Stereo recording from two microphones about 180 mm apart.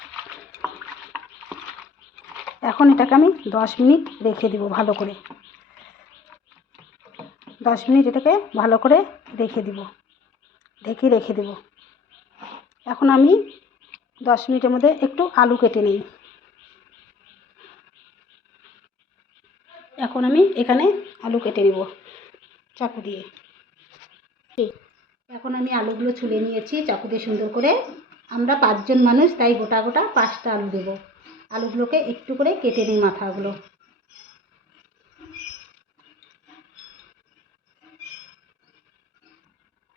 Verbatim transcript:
এখন এটাকে আমি দশ মিনিট রেখে দেব ভালো করে। দশ মিনিট এটাকে ভালো করে রেখে দেব, ঢেকে রেখে দেব। এখন আমি দশ মিনিটের মধ্যে একটু আলু কেটে নিই। এখন আমি এখানে আলু কেটে নেব চাকু দিয়ে। এখন আমি আলুগুলো ছুলে নিয়েছি চাকু দিয়ে সুন্দর করে। আমরা পাঁচজন মানুষ, তাই গোটা গোটা পাঁচটা আলু দেব। আলুগুলোকে একটু করে কেটে নিই মাথাগুলো।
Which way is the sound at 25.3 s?
55° right (ahead or behind).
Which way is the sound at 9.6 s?
35° left (ahead or behind).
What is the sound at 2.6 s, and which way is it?
Speech, 15° left (ahead or behind).